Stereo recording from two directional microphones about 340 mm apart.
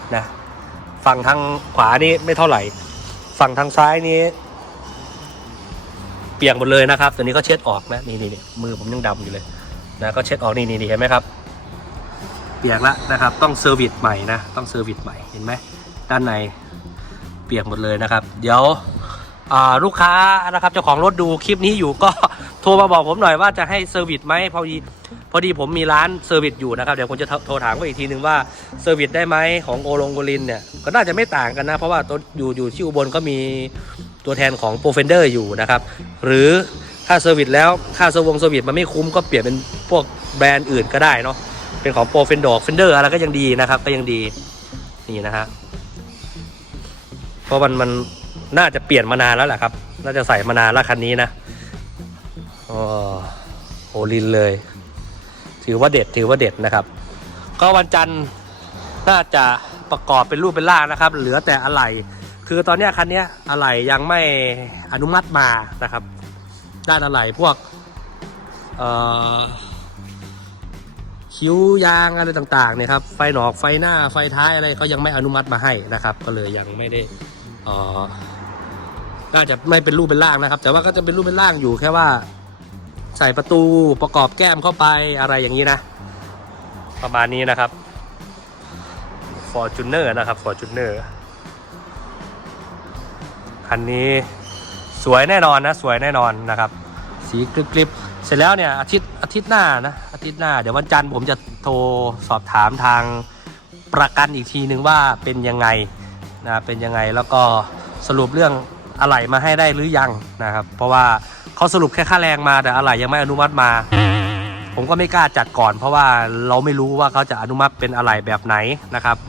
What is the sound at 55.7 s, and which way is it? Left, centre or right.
A man's voice, centre.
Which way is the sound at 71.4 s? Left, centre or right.
Centre.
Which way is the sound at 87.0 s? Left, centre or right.
Centre.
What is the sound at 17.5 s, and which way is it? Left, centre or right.
A man's voice, centre.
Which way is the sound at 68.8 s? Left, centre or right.
Centre.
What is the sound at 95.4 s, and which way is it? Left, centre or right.
Speech, centre.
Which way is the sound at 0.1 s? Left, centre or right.
Centre.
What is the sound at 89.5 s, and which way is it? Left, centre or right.
Speech, centre.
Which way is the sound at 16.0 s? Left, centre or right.
Centre.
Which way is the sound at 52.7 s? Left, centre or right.
Centre.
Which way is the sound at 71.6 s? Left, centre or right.
Centre.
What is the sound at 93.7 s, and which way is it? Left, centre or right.
A man's voice, centre.